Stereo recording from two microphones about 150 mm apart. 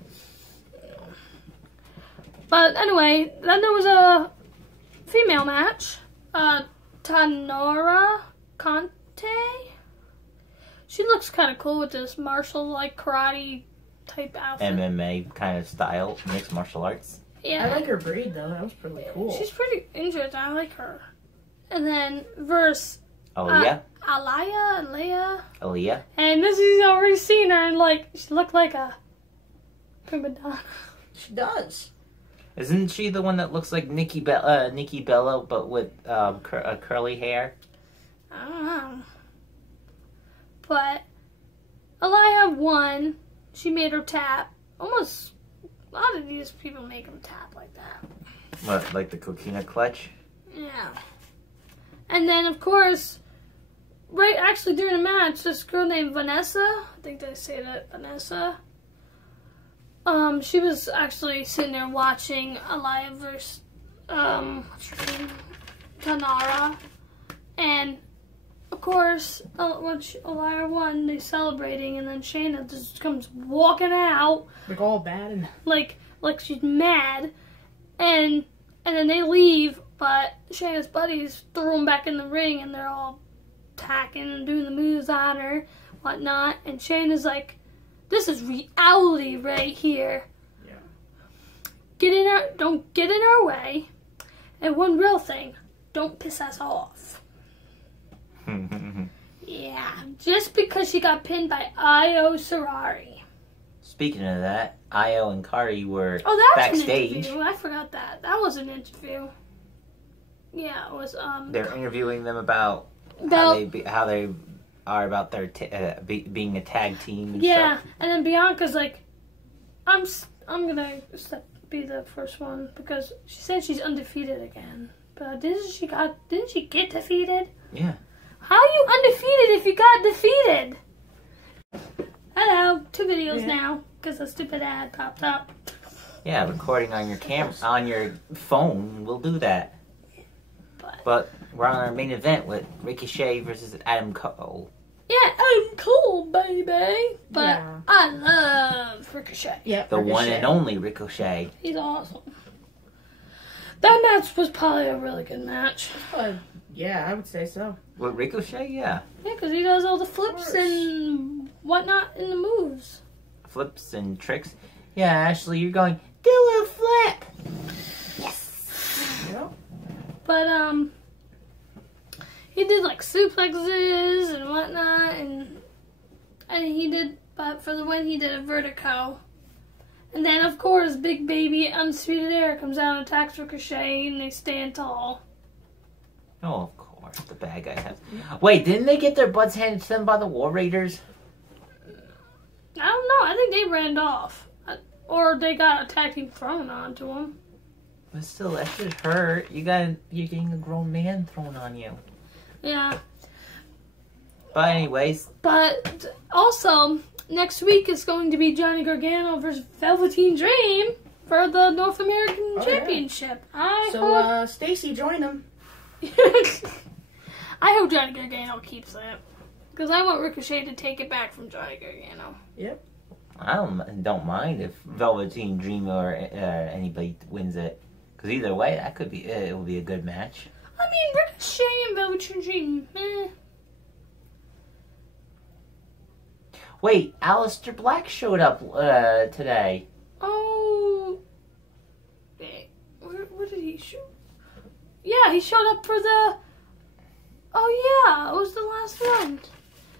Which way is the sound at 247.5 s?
20° left (ahead or behind).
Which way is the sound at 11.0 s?
20° left (ahead or behind).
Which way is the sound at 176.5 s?
20° left (ahead or behind).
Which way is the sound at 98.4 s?
5° right (ahead or behind).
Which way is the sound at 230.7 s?
20° left (ahead or behind).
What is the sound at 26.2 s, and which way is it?
A woman's voice, 20° left (ahead or behind).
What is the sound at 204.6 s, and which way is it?
Speech, 5° right (ahead or behind).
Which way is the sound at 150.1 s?
Centre (ahead or behind).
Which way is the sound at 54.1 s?
20° left (ahead or behind).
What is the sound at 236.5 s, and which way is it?
Speech, centre (ahead or behind).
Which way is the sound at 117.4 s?
20° left (ahead or behind).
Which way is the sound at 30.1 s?
15° left (ahead or behind).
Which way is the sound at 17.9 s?
30° right (ahead or behind).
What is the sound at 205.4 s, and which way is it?
Speech, 20° left (ahead or behind).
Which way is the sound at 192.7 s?
20° left (ahead or behind).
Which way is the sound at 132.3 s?
20° left (ahead or behind).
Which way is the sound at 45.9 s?
20° left (ahead or behind).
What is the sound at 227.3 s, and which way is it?
Speech, centre (ahead or behind).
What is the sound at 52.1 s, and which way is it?
A woman's voice, 25° left (ahead or behind).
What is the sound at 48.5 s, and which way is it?
Speech, centre (ahead or behind).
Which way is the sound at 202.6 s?
25° left (ahead or behind).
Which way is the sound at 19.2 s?
20° left (ahead or behind).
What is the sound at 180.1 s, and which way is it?
Speech, 20° left (ahead or behind).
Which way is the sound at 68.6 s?
20° left (ahead or behind).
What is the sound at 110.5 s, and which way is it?
A woman's voice, 20° left (ahead or behind).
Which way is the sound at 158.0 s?
5° right (ahead or behind).